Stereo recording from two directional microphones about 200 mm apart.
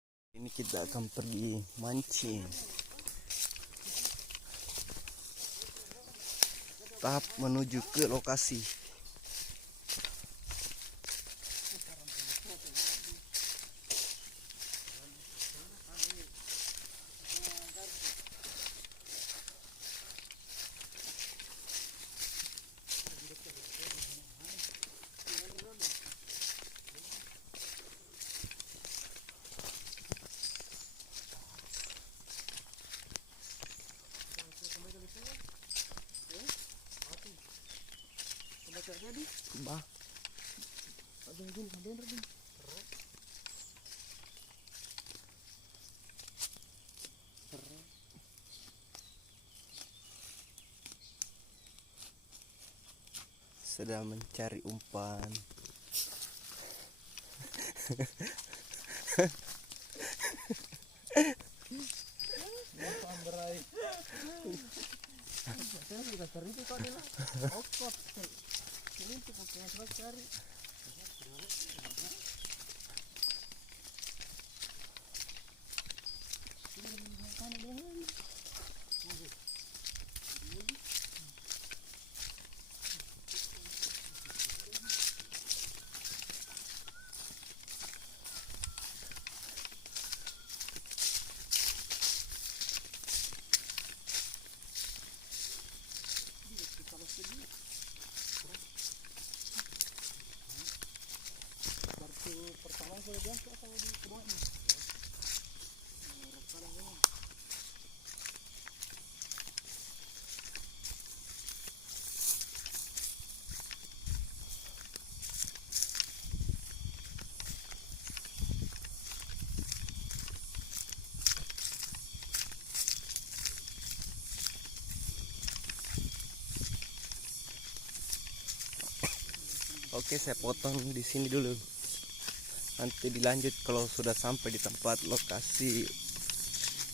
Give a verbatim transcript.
Ini kita akan pergi mancing. Tahap menuju ke lokasi. Jadi, bah, ada yang ada yang ada. Sedang mencari umpan. Saya juga cari itu tadi lah. Okot. Ini untuk kita cari. Pertama saya biasa kalau di kedua ini. Oke, saya potong di sini dulu. Nanti dilanjut kalau sudah sampai di tempat lokasi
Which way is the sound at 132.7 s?
25° right (ahead or behind).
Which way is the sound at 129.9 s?
15° right (ahead or behind).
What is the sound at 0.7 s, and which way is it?
Speech, 20° right (ahead or behind).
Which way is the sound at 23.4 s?
40° left (ahead or behind).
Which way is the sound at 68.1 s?
45° left (ahead or behind).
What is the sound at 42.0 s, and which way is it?
Speech, 50° left (ahead or behind).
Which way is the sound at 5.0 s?
45° left (ahead or behind).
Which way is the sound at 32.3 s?
45° left (ahead or behind).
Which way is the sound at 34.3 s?
45° left (ahead or behind).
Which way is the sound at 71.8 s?
45° left (ahead or behind).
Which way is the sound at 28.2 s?
45° left (ahead or behind).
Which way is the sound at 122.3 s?
50° left (ahead or behind).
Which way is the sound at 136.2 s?
50° left (ahead or behind).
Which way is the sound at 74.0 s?
45° left (ahead or behind).